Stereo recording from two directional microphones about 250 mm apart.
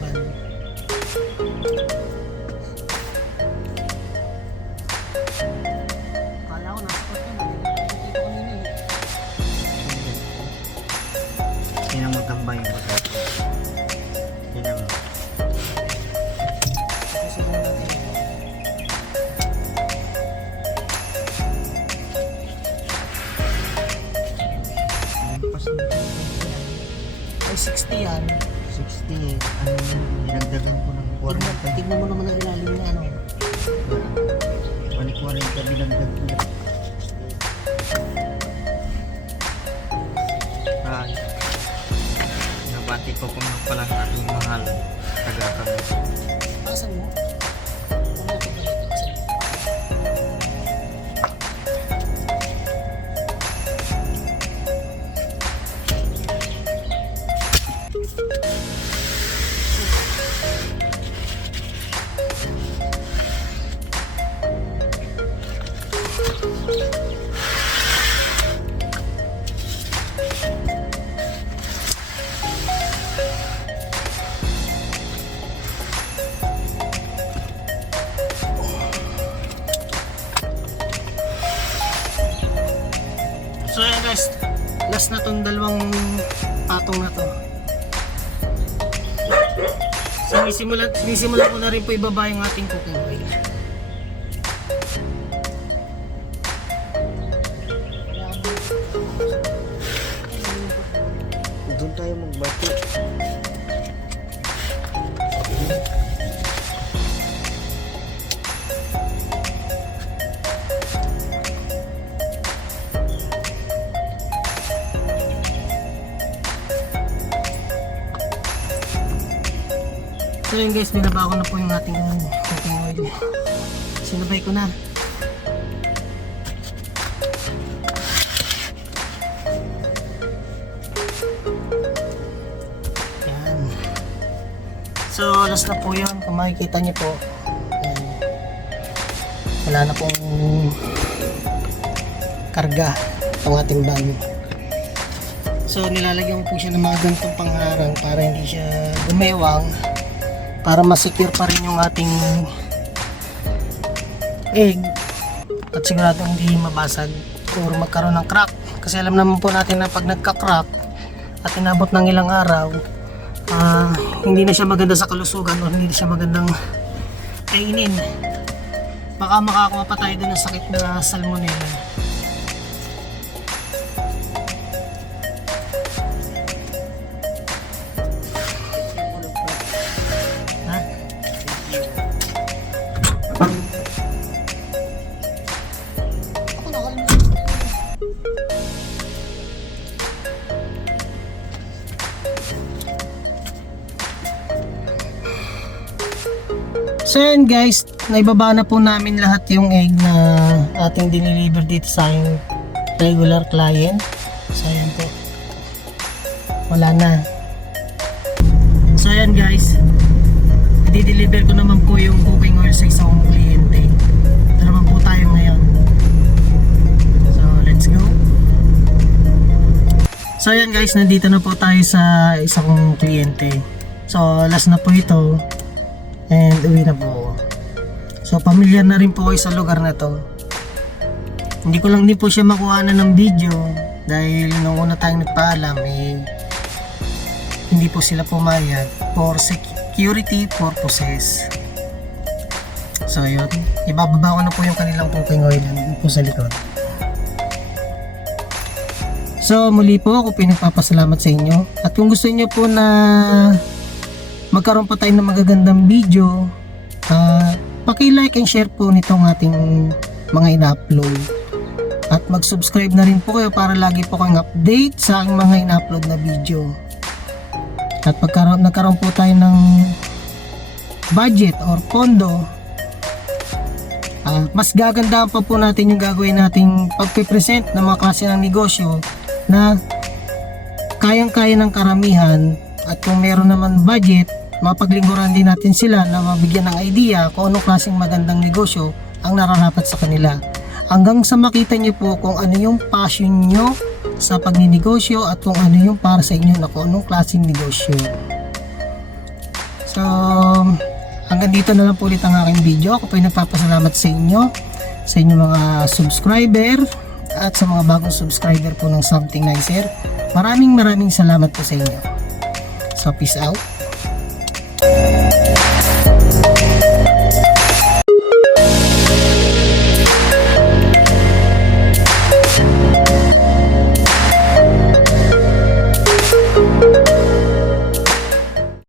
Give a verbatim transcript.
Kala ko nasa kotse mo. Nakikita ko nila eh. Sinamagambay yung bata. Sinamag. Susunod natin. Ay sixty yan. sixty. Ano yun? Dinagdagan ko ng forty. Tignan mo naman ang ilalim na ano. Balik forty dinagdag ko. Ah, nabati ko kung pala ng aking mahal. Taga-kami. Asan mo? So yan guys, last na tong dalawang patong na to. Sinisimulan, sinisimulan ko na rin po ibaba yung ating cooking oil. Doon tayo magbati. So yun guys, binaba ko na po yung ating cooking oil. Sinabay ko na. Yan. So last na po yun. Kung makikita nyo po, yan. Wala na pong karga ang ating bag. So nilalagyan ko po siya ng mga gantong pangharang para hindi siya gumewang, para masecure pa rin yung ating egg at siguradong hindi mabasag or magkaroon ng crack, kasi alam naman po natin na pag nagka-crack at inabot ng ilang araw, uh, hindi na siya maganda sa kalusugan o hindi na siya magandang kainin. Baka makakuha pa tayo doon ng sakit na salmonella. So yun guys, naibaba na po namin lahat yung egg na ating dineliver dito sa aking regular client. So ayan po, wala na. So ayan guys, i-deliver ko naman po yung cooking oil sa isang kliyente. Ito naman po tayo ngayon. So let's go. So ayan guys, nandito na po tayo sa isang kliyente. So last na po ito. And uwi na po ako. So pamilyar na rin po kayo sa lugar na to. Hindi ko lang din po siya makuhanan ng video dahil nung una tayong nagpaalam eh hindi po sila pumayag for security purposes. So yun, ibababa ko na po yung kanilang cooking oil po sa likod. So muli po ako pinagpapasalamat sa inyo. At kung gusto niyo po na magkaroon pa tayo ng magagandang video, uh, paki-like and share po nitong ating mga ina-upload. At mag-subscribe na rin po kayo para lagi po kayong update sa aking mga ina-upload na video. At pagkaroon, nagkaroon po tayo ng budget or pondo, uh, mas gagandaan pa po natin yung gagawin nating pagpipresent ng mga klase ng negosyo na kayang-kaya ng karamihan. At kung meron naman budget, mapaglingkuran din natin sila na mabigyan ng idea kung anong klaseng magandang negosyo ang nararapat sa kanila. Hanggang sa makita nyo po kung ano yung passion nyo sa pagninegosyo at kung ano yung para sa inyo na kung anong klaseng negosyo. So, hanggang dito na lang po ulit ang aking video. Ako po ay nagpapasalamat sa inyo, sa inyong mga subscriber at sa mga bagong subscriber po ng Something Nicer. Maraming maraming salamat po sa inyo. So, peace out.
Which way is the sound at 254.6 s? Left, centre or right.
Centre.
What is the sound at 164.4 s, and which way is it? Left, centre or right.
Speech, centre.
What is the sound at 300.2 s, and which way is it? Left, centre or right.
Music, left.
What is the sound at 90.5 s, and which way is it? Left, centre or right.
Speech, centre.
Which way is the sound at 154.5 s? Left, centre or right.
Centre.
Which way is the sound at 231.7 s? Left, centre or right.
Centre.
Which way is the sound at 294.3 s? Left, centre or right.
Centre.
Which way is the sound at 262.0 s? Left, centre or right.
Centre.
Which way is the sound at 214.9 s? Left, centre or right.
Centre.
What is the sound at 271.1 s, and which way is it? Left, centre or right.
Speech, centre.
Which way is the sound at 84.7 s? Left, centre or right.
Centre.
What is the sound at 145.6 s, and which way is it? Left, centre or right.
Speech, right.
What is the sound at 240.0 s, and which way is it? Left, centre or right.
Speech, centre.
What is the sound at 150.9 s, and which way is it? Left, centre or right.
Speech, centre.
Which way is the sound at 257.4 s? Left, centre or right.
Centre.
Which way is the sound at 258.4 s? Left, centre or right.
Centre.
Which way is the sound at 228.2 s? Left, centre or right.
Centre.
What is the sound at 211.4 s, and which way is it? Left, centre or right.
Music, centre.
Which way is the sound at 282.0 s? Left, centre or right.
Centre.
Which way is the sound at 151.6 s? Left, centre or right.
Centre.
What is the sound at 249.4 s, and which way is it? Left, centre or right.
Speech, centre.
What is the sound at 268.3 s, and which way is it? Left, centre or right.
Speech, centre.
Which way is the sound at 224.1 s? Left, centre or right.
Centre.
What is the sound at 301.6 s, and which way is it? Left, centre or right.
Speech, centre.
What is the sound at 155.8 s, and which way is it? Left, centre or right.
Speech, centre.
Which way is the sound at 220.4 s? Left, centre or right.
Centre.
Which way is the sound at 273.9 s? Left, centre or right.
Centre.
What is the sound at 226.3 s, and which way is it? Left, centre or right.
Speech, centre.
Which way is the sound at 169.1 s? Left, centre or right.
Centre.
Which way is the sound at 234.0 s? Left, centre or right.
Centre.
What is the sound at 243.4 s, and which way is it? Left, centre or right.
Speech, centre.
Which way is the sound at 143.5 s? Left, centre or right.
Centre.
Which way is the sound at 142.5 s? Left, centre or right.
Centre.